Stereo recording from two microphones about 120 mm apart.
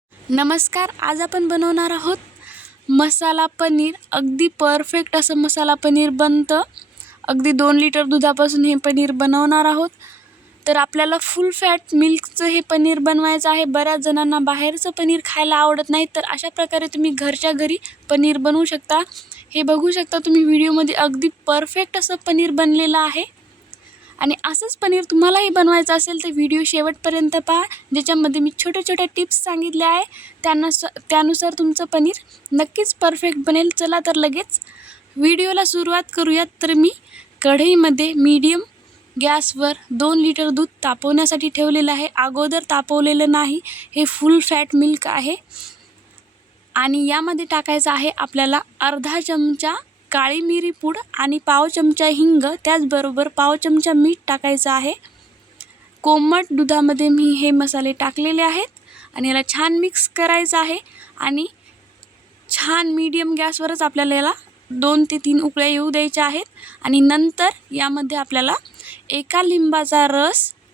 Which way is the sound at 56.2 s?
15° right (ahead or behind).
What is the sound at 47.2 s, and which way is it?
A woman's voice, 15° right (ahead or behind).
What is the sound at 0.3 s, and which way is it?
Speech, 15° right (ahead or behind).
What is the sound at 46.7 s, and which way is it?
Speech, 15° right (ahead or behind).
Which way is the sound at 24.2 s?
15° right (ahead or behind).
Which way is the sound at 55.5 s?
10° right (ahead or behind).